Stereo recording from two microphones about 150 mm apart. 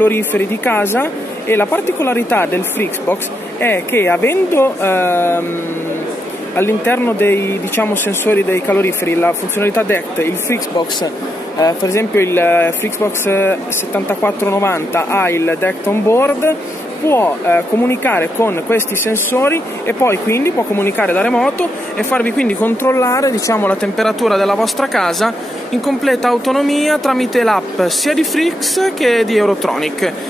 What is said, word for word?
caloriferi di casa, e la particolarità del Flixbox è che avendo ehm, all'interno dei diciamo, sensori dei caloriferi la funzionalità D E C T, il Flixbox, eh, per esempio il Flixbox settantaquattro novanta ha il D E C T on board, può eh, comunicare con questi sensori e poi quindi può comunicare da remoto e farvi quindi controllare diciamo, la temperatura della vostra casa in completa autonomia tramite l'app sia di Flix che di Eurotronic.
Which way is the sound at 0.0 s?
10° left (ahead or behind).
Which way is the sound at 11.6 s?
20° left (ahead or behind).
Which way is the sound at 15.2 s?
15° left (ahead or behind).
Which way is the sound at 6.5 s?
15° left (ahead or behind).